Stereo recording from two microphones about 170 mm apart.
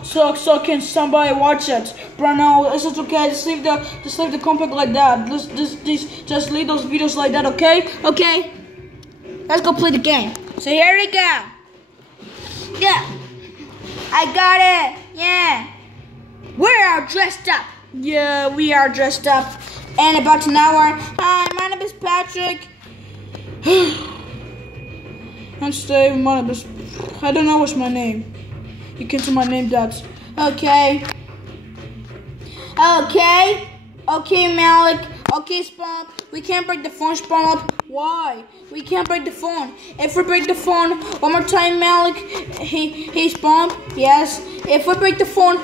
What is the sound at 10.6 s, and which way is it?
Speech, 10° right (ahead or behind).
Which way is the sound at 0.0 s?
10° right (ahead or behind).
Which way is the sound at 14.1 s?
15° right (ahead or behind).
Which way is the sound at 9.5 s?
25° right (ahead or behind).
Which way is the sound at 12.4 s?
10° right (ahead or behind).